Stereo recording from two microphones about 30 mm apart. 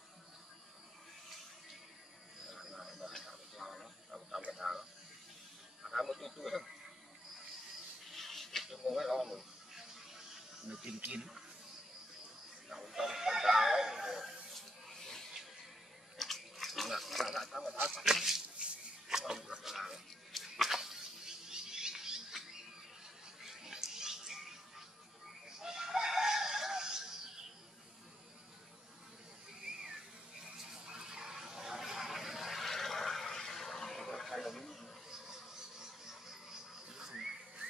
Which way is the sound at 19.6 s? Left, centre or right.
Centre.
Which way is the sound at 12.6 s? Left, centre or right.
Centre.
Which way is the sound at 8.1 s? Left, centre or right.
Centre.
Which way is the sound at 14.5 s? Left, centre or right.
Centre.